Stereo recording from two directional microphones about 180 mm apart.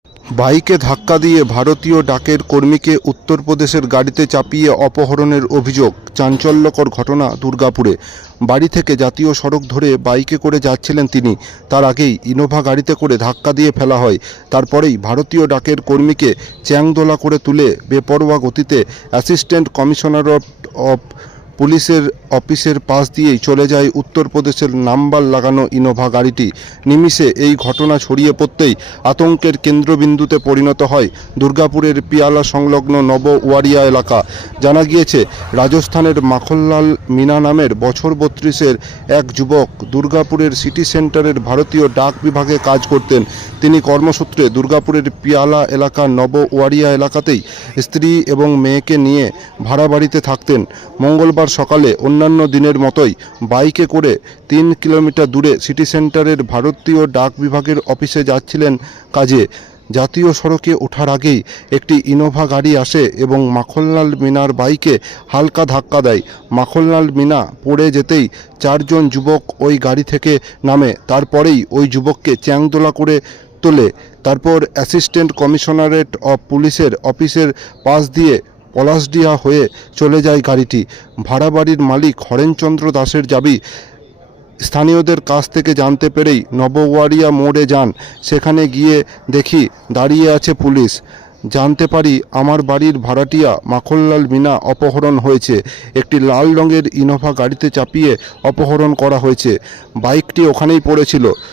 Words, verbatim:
বাইকে ধাক্কা দিয়ে ভারতীয় ডাকের কর্মীকে উত্তরপ্রদেশের গাড়িতে চাপিয়ে অপহরণের অভিযোগ। চাঞ্চল্যকর ঘটনা দুর্গাপুরে। বাড়ি থেকে জাতীয় সড়ক ধরে বাইকে করে যাচ্ছিলেন তিনি। তার আগেই ইনোভা গাড়িতে করে ধাক্কা দিয়ে ফেলা হয়। তারপরেই ভারতীয় ডাকের কর্মীকে চ্যাংদোলা করে তুলে বেপরোয়া গতিতে অ্যাসিস্ট্যান্ট কমিশনার অফ পুলিশের অফিসের পাশ দিয়েই চলে যায় উত্তরপ্রদেশের নাম্বার লাগানো ইনোভা গাড়িটি। নিমিষে এই ঘটনা ছড়িয়ে পড়তেই আতঙ্কের কেন্দ্রবিন্দুতে পরিণত হয় দুর্গাপুরের পিয়ালা সংলগ্ন নব ওয়ারিয়া এলাকা। জানা গিয়েছে, রাজস্থানের মাখনলাল মিনা নামের বছর বত্রিশের এক যুবক দুর্গাপুরের সিটি সেন্টারের ভারতীয় ডাক বিভাগে কাজ করতেন। তিনি কর্মসূত্রে দুর্গাপুরের পিয়ালা এলাকার নব ওয়ারিয়া এলাকাতেই স্ত্রী এবং মেয়েকে নিয়ে ভাড়া বাড়িতে থাকতেন। মঙ্গলবার সকালে অন্যান্য দিনের মতোই বাইকে করে তিন কিলোমিটার দূরে সিটি সেন্টারের ভারতীয় ডাক বিভাগের অফিসে যাচ্ছিলেন কাজে। জাতীয় সড়কে ওঠার আগেই একটি ইনোভা গাড়ি আসে এবং মাখনলাল মিনার বাইকে হালকা ধাক্কা দেয়। মাখনলাল মিনা পড়ে যেতেই চারজন যুবক ওই গাড়ি থেকে নামে। তারপরেই ওই যুবককে চ্যাংদোলা করে তোলে। তারপর অ্যাসিস্ট্যান্ট কমিশনারেট অফ পুলিশের অফিসের পাশ দিয়ে পলাশডিহা হয়ে চলে যায় গাড়িটি। ভাড়া বাড়ির মালিক হরেনচন্দ্র দাসের দাবি, স্থানীয়দের কাছ থেকে জানতে পেরেই নবওয়ারিয়া মোড়ে যান। সেখানে গিয়ে দেখি দাঁড়িয়ে আছে পুলিশ। জানতে পারি আমার বাড়ির ভাড়াটিয়া মাখনলাল মিনা অপহরণ হয়েছে। একটি লাল রঙের ইনোভা গাড়িতে চাপিয়ে অপহরণ করা হয়েছে। বাইকটি ওখানেই পড়েছিল।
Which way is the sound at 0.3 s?
20° right (ahead or behind).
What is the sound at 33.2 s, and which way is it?
Speech, 25° right (ahead or behind).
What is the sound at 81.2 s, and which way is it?
Speech, 25° right (ahead or behind).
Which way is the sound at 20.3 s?
25° right (ahead or behind).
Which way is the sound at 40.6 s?
25° right (ahead or behind).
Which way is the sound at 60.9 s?
25° right (ahead or behind).